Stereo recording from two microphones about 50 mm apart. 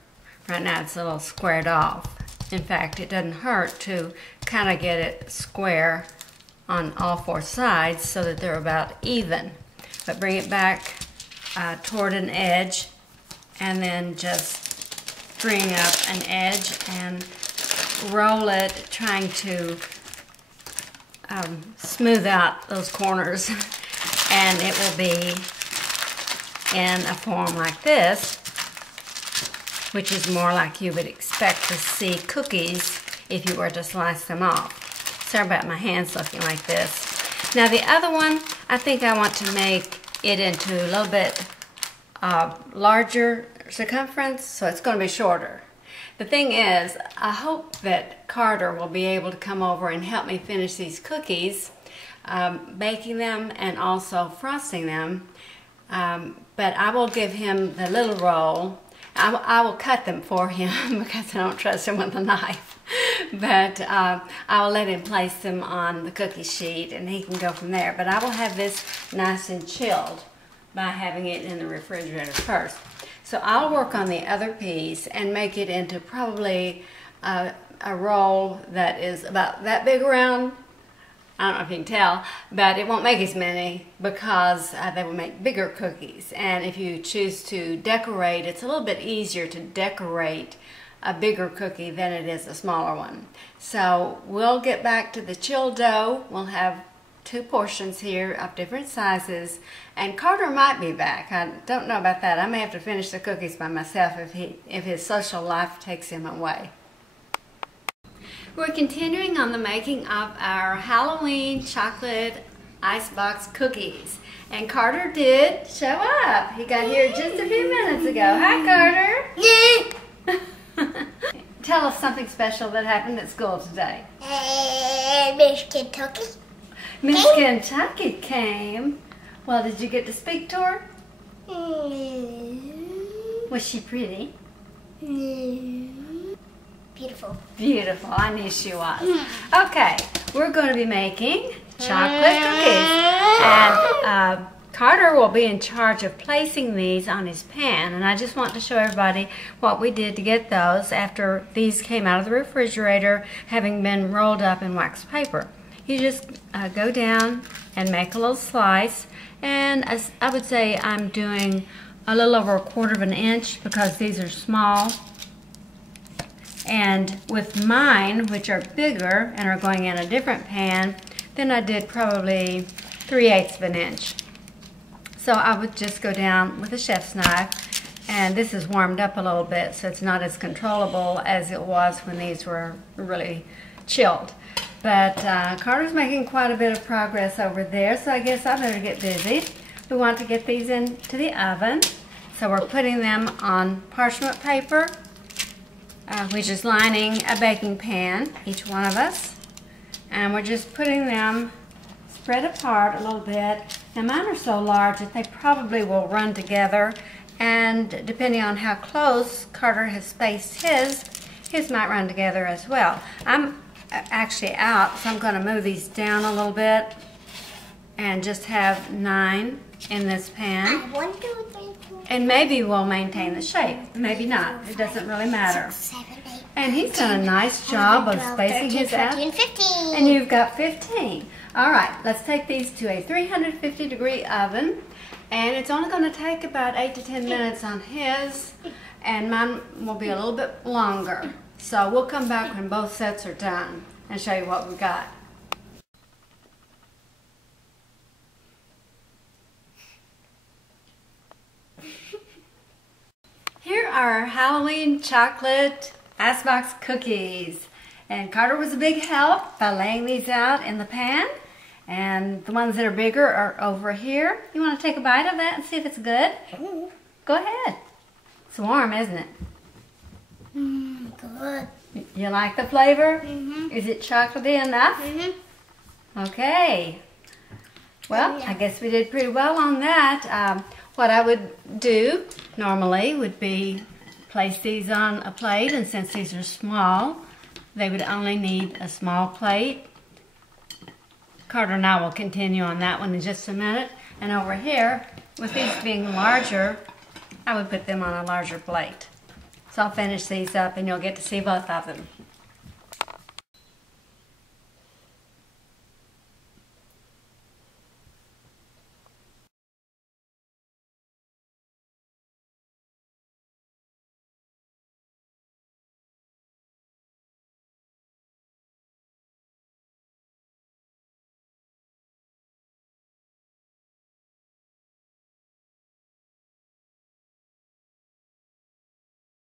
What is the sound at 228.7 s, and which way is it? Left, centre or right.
A woman's voice, centre.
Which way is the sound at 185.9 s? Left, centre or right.
Left.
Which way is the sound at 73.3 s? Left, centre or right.
Centre.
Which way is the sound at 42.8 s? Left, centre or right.
Centre.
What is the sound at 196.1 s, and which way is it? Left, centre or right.
A woman's voice, centre.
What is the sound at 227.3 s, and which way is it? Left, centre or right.
A woman's voice, left.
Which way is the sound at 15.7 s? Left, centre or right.
Centre.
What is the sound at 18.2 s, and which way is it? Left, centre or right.
Speech, centre.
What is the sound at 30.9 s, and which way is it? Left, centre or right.
Speech, centre.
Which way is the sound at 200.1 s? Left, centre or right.
Centre.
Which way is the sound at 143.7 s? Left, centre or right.
Centre.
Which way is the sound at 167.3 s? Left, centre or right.
Centre.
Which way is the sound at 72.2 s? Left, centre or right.
Centre.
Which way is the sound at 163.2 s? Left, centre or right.
Centre.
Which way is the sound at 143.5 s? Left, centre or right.
Centre.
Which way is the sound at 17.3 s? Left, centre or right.
Centre.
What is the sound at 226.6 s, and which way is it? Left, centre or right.
A woman's voice, left.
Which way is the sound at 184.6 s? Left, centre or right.
Left.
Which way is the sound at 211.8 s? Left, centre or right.
Centre.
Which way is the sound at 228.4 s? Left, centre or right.
Left.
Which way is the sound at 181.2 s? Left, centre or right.
Centre.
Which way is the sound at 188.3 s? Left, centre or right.
Left.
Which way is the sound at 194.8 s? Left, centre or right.
Centre.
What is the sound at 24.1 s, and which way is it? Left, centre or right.
Speech, centre.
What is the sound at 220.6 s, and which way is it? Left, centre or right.
Speech, right.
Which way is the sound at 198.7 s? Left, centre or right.
Centre.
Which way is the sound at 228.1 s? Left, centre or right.
Centre.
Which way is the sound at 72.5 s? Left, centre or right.
Centre.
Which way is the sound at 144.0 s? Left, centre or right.
Centre.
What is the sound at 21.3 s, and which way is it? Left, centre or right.
Speech, centre.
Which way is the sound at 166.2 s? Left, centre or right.
Centre.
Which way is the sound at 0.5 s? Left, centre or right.
Centre.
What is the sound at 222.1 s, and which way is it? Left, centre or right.
A woman's voice, centre.